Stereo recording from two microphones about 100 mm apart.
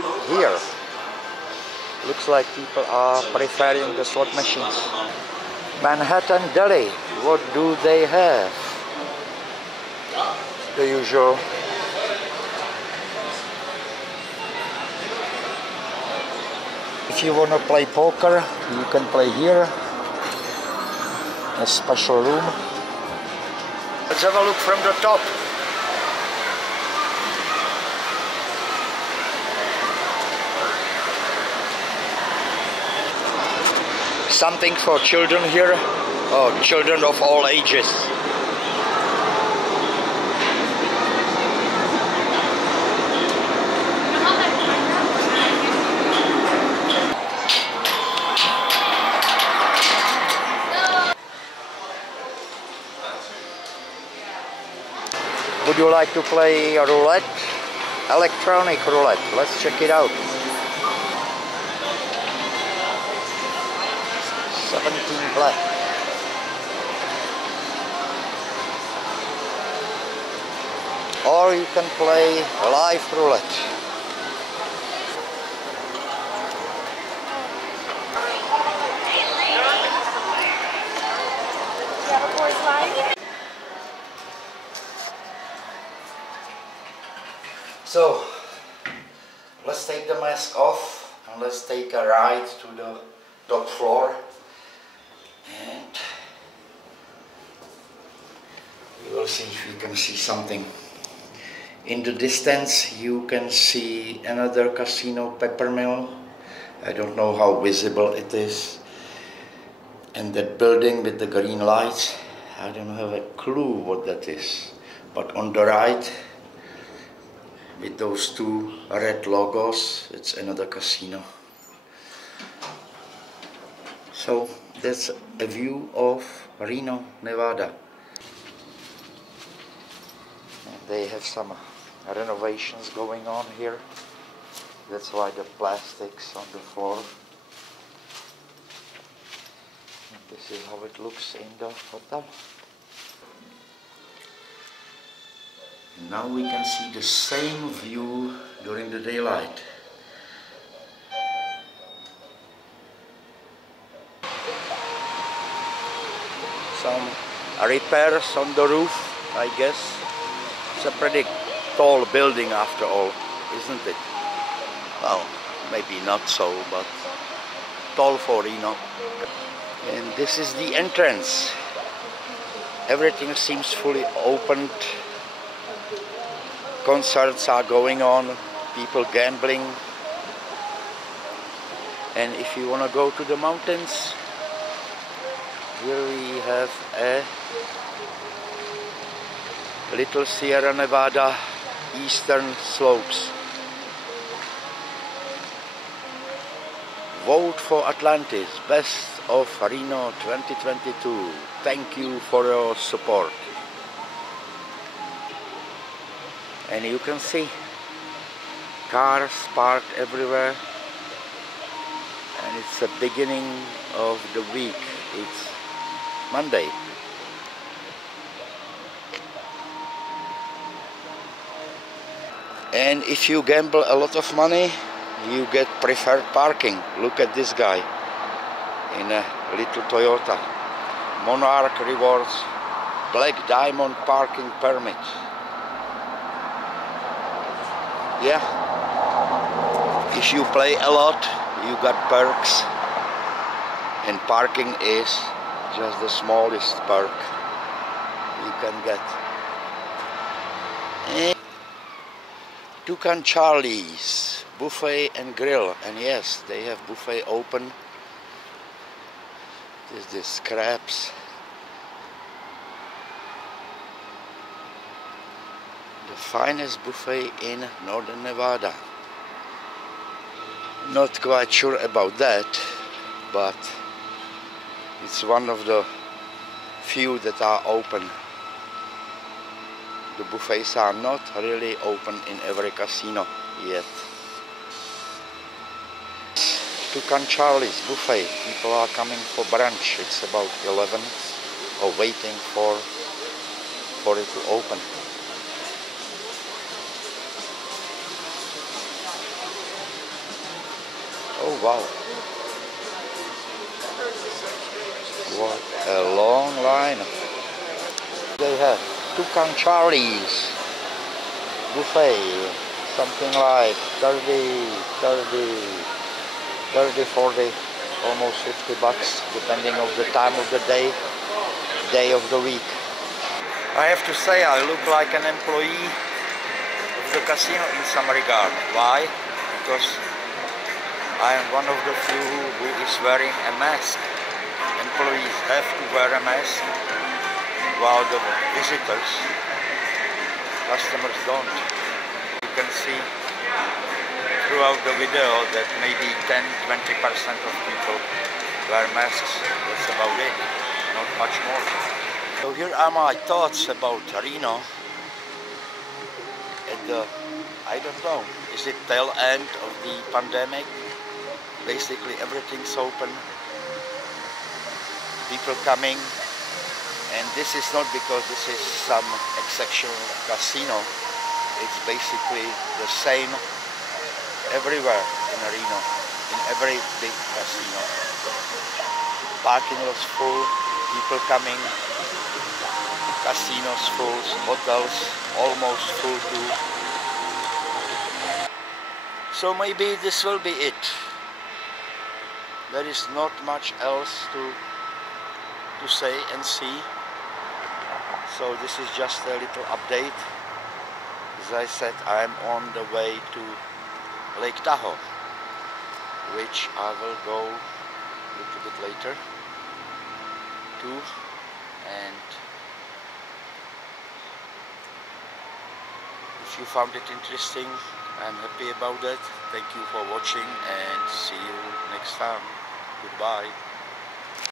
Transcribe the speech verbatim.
Here, looks like people are preferring the slot machines. Manhattan Deli, what do they have? The usual. If you want to play poker, you can play here. A special room. Let's have a look from the top. Something for children here. Oh, children of all ages. Would you like to play roulette? Electronic roulette. Let's check it out. seventeen black. Or you can play live roulette. So, let's take the mask off and let's take a ride to the top floor. And we will see if we can see something. In the distance you can see another casino, Peppermill. I don't know how visible it is. And that building with the green lights, I don't have a clue what that is. But on the right, with those two red logos, it's another casino. So that's a view of Reno, Nevada. And they have some renovations going on here. That's why the plastics on the floor. And this is how it looks in the hotel. Now we can see the same view during the daylight. Some repairs on the roof, I guess. It's a pretty tall building after all, isn't it? Well, maybe not so, but tall for Reno. And this is the entrance. Everything seems fully opened. Concerts are going on, people gambling. And if you want to go to the mountains, here we have a little Sierra Nevada eastern slopes. Vote for Atlantis, best of Reno twenty twenty-two. Thank you for your support. And you can see cars parked everywhere, and it's the beginning of the week. It's Monday. And if you gamble a lot of money, you get preferred parking. Look at this guy in a little Toyota. Monarch Rewards Black Diamond parking permit. Yeah, if you play a lot, you got perks, and parking is just the smallest perk you can get. And Toucan Charlie's buffet and grill, and yes, they have buffet open. This is this crabs. The finest buffet in northern Nevada. Not quite sure about that, but it's one of the few that are open. The buffets are not really open in every casino yet. Toucan Charlie's buffet. People are coming for brunch. It's about eleven, or waiting for for it to open. Oh wow! What a long line they have. Toucan Charlie's buffet, something like thirty, thirty, thirty, forty, almost fifty bucks, depending on the time of the day, day of the week. I have to say, I look like an employee of the casino in some regard. Why? Because I am one of the few who is wearing a mask. Employees have to wear a mask, while the visitors, customers don't. You can see throughout the video that maybe ten to twenty percent of people wear masks. That's about it, not much more. So here are my thoughts about Reno at the, I don't know, is it tail end of the pandemic? Basically everything's open, people coming, and this is not because this is some exceptional casino, it's basically the same everywhere in Reno, in every big casino. Parking lots full, people coming, casinos full, hotels almost full too. So maybe this will be it. There is not much else to to say and see. So this is just a little update. As I said, I'm on the way to Lake Tahoe, which I will go a little bit later to, and if you found it interesting, I'm happy about that. Thank you for watching and see you next time. Goodbye.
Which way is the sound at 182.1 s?
Centre (ahead or behind).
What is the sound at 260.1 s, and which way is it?
Speech, 5° left (ahead or behind).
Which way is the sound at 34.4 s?
10° left (ahead or behind).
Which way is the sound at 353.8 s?
5° right (ahead or behind).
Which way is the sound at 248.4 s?
5° left (ahead or behind).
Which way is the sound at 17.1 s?
Centre (ahead or behind).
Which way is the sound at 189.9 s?
5° right (ahead or behind).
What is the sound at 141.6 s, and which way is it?
Speech, centre (ahead or behind).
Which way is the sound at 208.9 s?
5° right (ahead or behind).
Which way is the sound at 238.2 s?
5° left (ahead or behind).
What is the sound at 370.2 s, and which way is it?
Speech, centre (ahead or behind).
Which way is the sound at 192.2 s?
5° right (ahead or behind).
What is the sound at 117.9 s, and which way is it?
Speech, centre (ahead or behind).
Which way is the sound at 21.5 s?
Centre (ahead or behind).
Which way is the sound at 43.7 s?
Centre (ahead or behind).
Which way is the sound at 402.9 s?
5° right (ahead or behind).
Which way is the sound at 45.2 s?
Centre (ahead or behind).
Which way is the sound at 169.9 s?
5° left (ahead or behind).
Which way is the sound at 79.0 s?
35° right (ahead or behind).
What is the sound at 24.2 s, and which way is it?
Speech, 5° right (ahead or behind).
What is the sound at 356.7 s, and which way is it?
Music, 5° right (ahead or behind).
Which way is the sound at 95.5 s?
Centre (ahead or behind).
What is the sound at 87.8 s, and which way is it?
Speech, centre (ahead or behind).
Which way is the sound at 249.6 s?
Centre (ahead or behind).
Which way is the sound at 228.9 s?
5° left (ahead or behind).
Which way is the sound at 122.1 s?
Centre (ahead or behind).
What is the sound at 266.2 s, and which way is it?
Speech, centre (ahead or behind).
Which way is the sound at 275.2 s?
Centre (ahead or behind).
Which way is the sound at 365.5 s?
Centre (ahead or behind).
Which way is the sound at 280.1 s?
5° left (ahead or behind).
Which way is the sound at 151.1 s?
Centre (ahead or behind).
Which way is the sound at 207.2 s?
15° left (ahead or behind).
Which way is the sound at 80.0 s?
Centre (ahead or behind).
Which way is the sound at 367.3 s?
Centre (ahead or behind).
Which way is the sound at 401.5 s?
5° right (ahead or behind).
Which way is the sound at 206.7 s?
Centre (ahead or behind).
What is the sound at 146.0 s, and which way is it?
Speech, centre (ahead or behind).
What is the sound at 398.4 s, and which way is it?
Speech, 5° right (ahead or behind).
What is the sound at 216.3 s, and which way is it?
Speech, centre (ahead or behind).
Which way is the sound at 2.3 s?
10° right (ahead or behind).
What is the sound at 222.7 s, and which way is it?
Speech, 10° left (ahead or behind).